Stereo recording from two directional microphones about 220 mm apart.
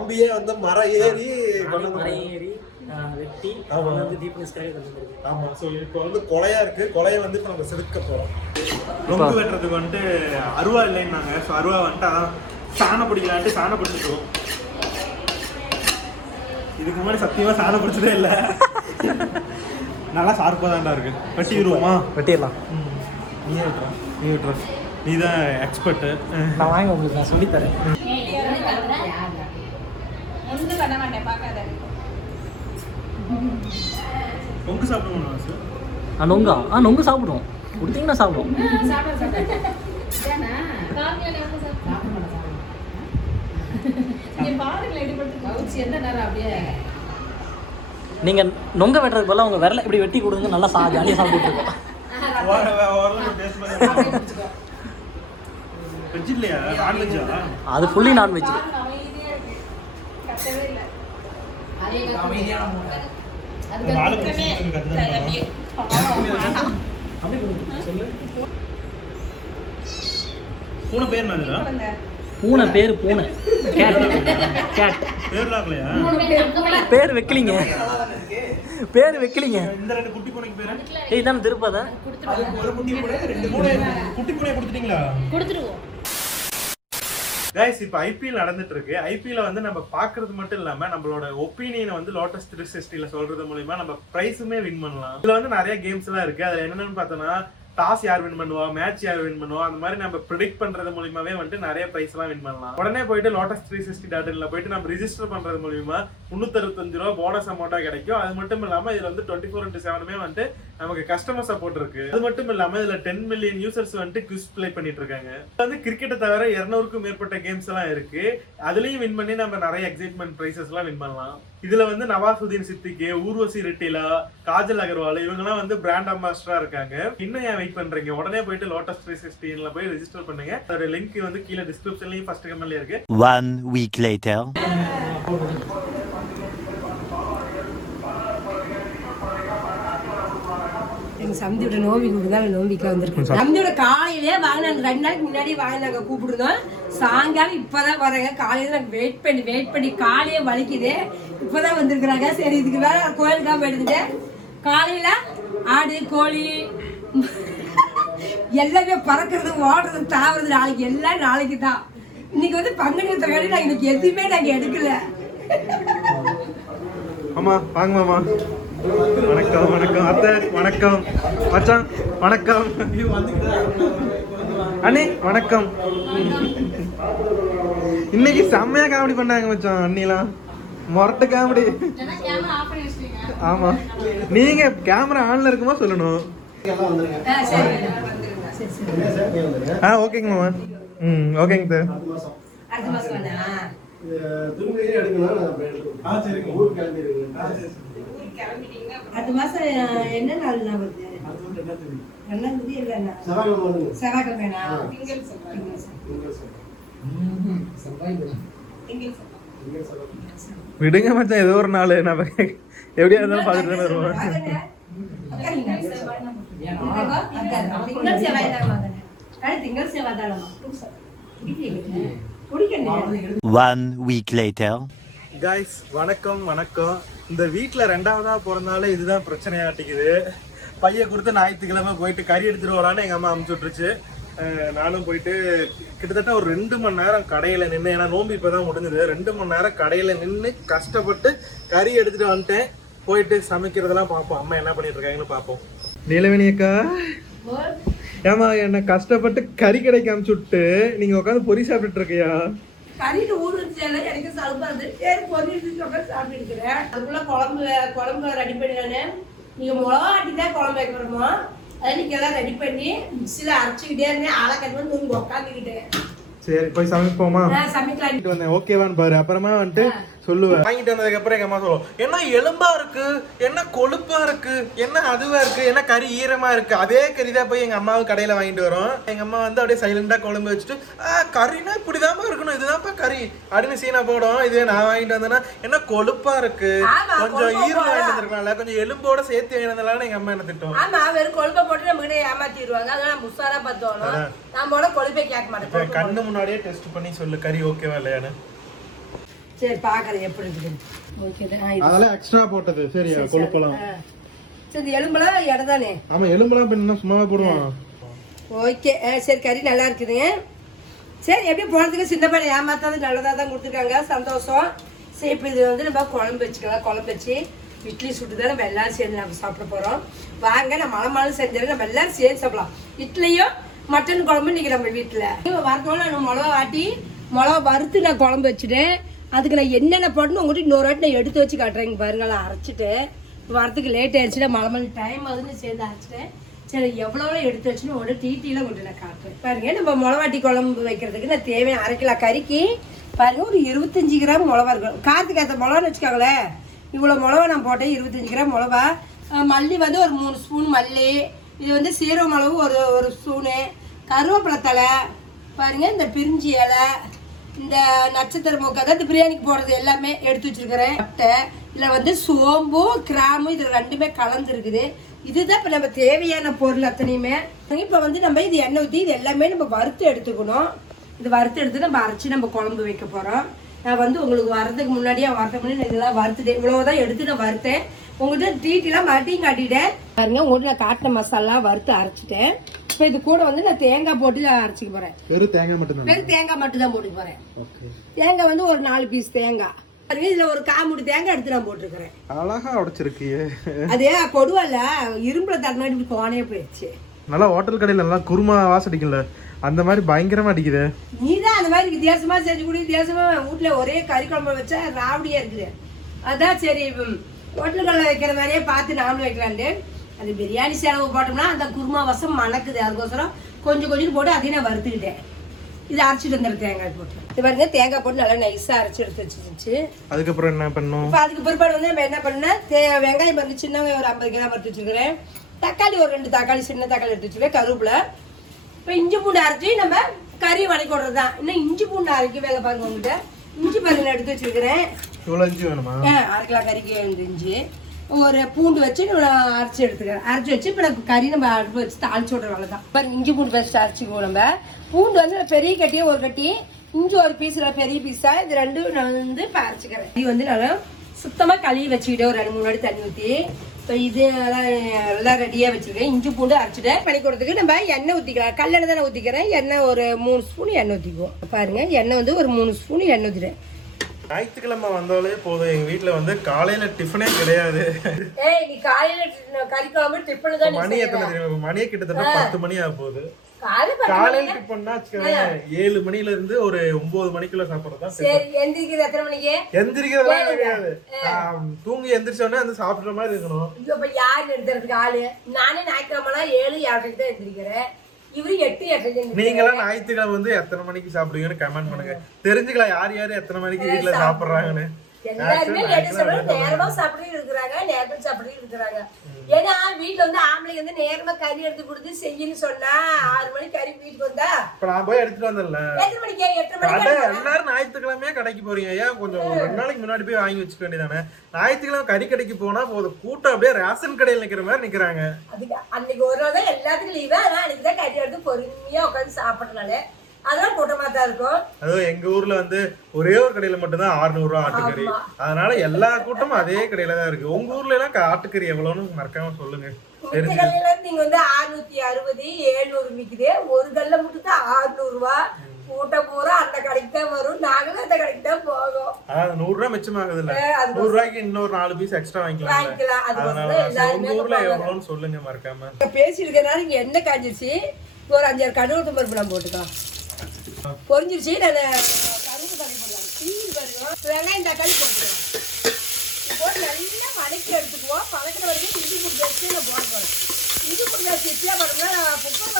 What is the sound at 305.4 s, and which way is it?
A woman's voice, 10° left (ahead or behind).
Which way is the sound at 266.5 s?
Centre (ahead or behind).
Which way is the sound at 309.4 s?
Centre (ahead or behind).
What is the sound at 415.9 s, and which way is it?
A woman's voice, centre (ahead or behind).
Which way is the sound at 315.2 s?
Centre (ahead or behind).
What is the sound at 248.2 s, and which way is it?
Speech, 5° right (ahead or behind).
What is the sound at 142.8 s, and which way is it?
Speech, 10° right (ahead or behind).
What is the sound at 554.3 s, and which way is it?
A woman's voice, 25° left (ahead or behind).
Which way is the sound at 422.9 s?
25° left (ahead or behind).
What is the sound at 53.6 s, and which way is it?
A man's voice, 15° right (ahead or behind).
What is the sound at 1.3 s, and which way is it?
Speech, 15° right (ahead or behind).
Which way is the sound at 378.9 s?
10° right (ahead or behind).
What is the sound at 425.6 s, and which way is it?
A woman's voice, 20° left (ahead or behind).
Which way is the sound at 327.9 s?
45° right (ahead or behind).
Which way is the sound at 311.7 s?
Centre (ahead or behind).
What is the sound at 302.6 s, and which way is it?
Speech, 40° right (ahead or behind).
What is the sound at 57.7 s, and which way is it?
A man's voice, 20° right (ahead or behind).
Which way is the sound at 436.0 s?
25° left (ahead or behind).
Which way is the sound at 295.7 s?
5° right (ahead or behind).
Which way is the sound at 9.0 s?
10° right (ahead or behind).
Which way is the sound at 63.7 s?
Centre (ahead or behind).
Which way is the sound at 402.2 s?
Centre (ahead or behind).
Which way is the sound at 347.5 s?
10° left (ahead or behind).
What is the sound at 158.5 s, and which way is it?
A woman's voice, centre (ahead or behind).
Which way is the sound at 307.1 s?
35° right (ahead or behind).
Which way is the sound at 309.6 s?
15° left (ahead or behind).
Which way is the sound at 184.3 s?
10° right (ahead or behind).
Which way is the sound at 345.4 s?
10° left (ahead or behind).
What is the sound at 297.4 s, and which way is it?
Speech, 5° right (ahead or behind).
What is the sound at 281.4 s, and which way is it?
A woman's voice, centre (ahead or behind).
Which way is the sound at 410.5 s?
Centre (ahead or behind).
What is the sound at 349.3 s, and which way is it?
Speech, 25° left (ahead or behind).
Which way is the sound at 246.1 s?
Centre (ahead or behind).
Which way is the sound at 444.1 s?
10° left (ahead or behind).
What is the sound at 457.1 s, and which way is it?
A woman's voice, 45° right (ahead or behind).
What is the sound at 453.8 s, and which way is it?
A woman's voice, centre (ahead or behind).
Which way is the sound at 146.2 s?
Centre (ahead or behind).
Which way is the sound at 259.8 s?
Centre (ahead or behind).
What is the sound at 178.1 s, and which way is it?
A man's voice, centre (ahead or behind).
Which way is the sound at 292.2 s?
10° left (ahead or behind).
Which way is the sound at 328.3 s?
45° right (ahead or behind).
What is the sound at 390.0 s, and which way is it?
A woman's voice, 40° right (ahead or behind).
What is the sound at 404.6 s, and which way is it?
A woman's voice, centre (ahead or behind).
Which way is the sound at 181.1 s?
10° left (ahead or behind).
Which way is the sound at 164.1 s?
Centre (ahead or behind).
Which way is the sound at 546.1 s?
30° left (ahead or behind).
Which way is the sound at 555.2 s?
Centre (ahead or behind).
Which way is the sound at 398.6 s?
5° right (ahead or behind).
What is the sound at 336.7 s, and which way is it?
A woman's voice, centre (ahead or behind).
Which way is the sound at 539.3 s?
Centre (ahead or behind).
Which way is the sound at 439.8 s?
Centre (ahead or behind).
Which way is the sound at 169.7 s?
5° right (ahead or behind).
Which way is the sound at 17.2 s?
10° right (ahead or behind).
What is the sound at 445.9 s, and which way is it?
A woman's voice, 10° left (ahead or behind).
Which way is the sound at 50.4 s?
25° right (ahead or behind).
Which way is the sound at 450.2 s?
5° right (ahead or behind).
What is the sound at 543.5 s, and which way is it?
A man's voice, centre (ahead or behind).